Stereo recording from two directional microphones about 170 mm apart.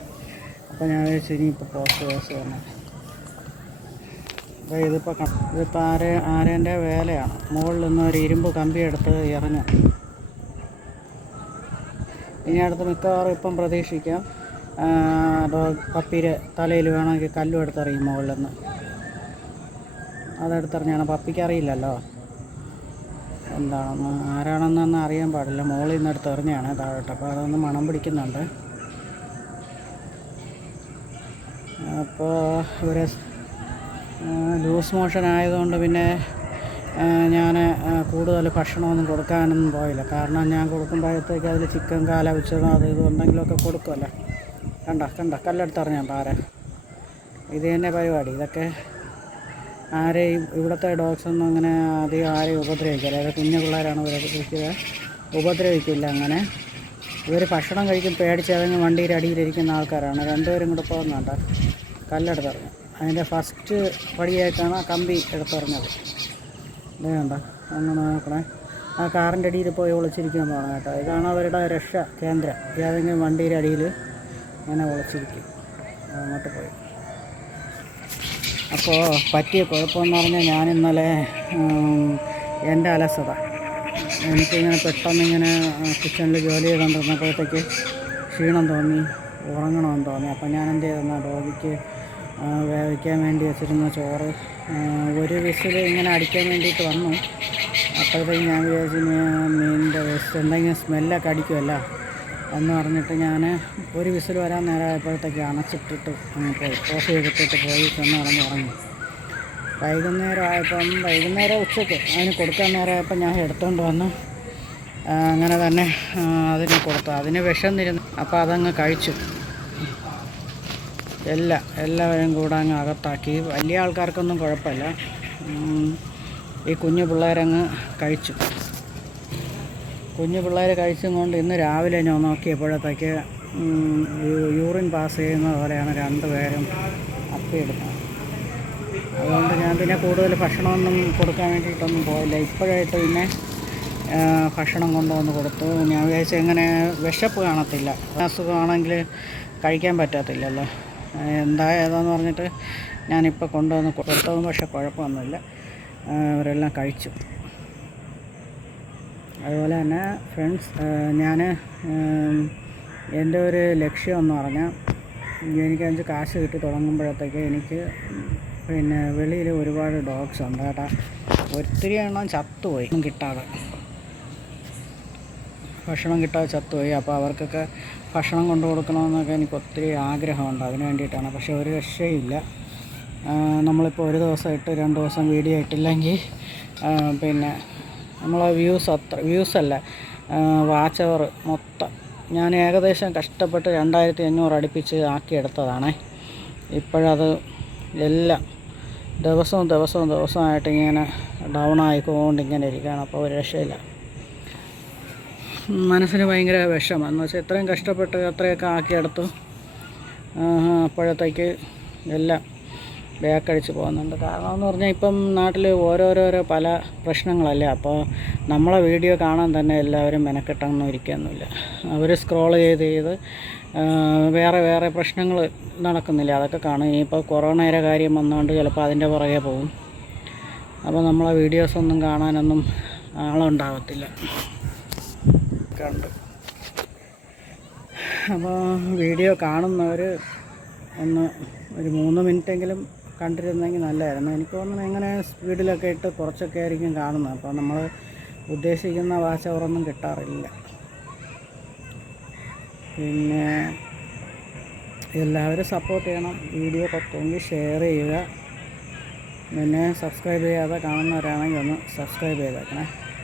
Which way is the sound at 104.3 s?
15° right (ahead or behind).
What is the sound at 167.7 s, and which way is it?
Speech, 15° right (ahead or behind).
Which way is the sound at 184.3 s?
15° right (ahead or behind).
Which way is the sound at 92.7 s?
10° right (ahead or behind).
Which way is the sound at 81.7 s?
10° left (ahead or behind).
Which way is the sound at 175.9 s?
5° left (ahead or behind).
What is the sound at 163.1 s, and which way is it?
Speech, 10° right (ahead or behind).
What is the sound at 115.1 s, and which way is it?
Speech, 5° right (ahead or behind).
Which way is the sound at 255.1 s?
15° right (ahead or behind).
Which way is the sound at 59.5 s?
20° left (ahead or behind).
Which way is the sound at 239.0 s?
Centre (ahead or behind).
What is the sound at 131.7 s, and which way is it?
Speech, 10° right (ahead or behind).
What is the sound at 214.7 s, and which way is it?
Speech, centre (ahead or behind).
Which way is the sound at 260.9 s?
5° right (ahead or behind).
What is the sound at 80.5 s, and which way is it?
Speech, 10° right (ahead or behind).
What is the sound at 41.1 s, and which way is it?
Speech, 15° left (ahead or behind).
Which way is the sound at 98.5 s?
20° right (ahead or behind).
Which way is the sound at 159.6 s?
15° right (ahead or behind).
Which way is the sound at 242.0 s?
10° right (ahead or behind).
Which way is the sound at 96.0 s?
15° right (ahead or behind).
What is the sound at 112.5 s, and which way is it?
Speech, 15° right (ahead or behind).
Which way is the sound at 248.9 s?
10° right (ahead or behind).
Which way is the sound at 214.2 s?
20° left (ahead or behind).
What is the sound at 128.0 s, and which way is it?
Speech, 5° right (ahead or behind).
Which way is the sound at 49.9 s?
Centre (ahead or behind).